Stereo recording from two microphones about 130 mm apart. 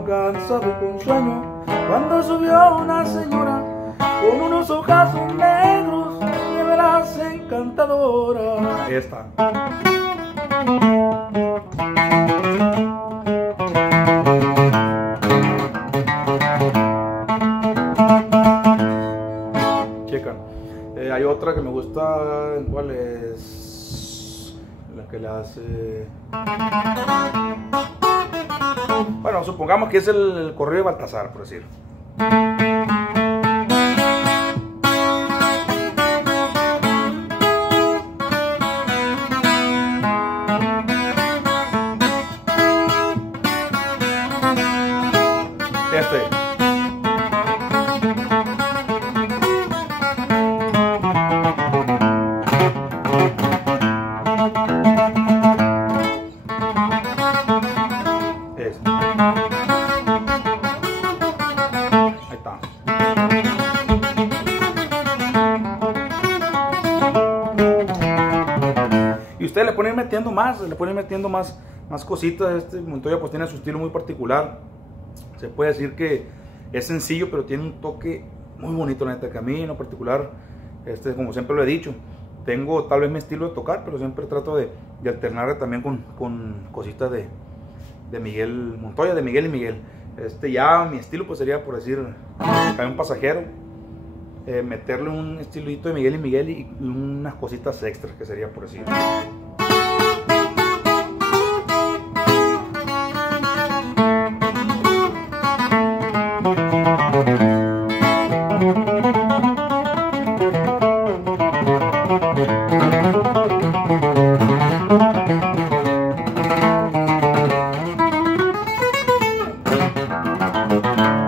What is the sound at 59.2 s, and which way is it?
Music, 20° right (ahead or behind).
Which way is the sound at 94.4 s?
5° right (ahead or behind).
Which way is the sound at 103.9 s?
15° right (ahead or behind).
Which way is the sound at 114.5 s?
30° right (ahead or behind).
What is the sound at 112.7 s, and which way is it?
Music, 15° right (ahead or behind).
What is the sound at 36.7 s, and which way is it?
Music, 20° right (ahead or behind).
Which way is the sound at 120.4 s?
10° right (ahead or behind).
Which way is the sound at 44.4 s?
20° right (ahead or behind).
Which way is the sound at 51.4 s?
15° right (ahead or behind).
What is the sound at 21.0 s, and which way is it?
Speech, centre (ahead or behind).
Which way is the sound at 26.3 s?
25° right (ahead or behind).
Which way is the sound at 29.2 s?
10° right (ahead or behind).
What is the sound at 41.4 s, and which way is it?
Guitar, 20° right (ahead or behind).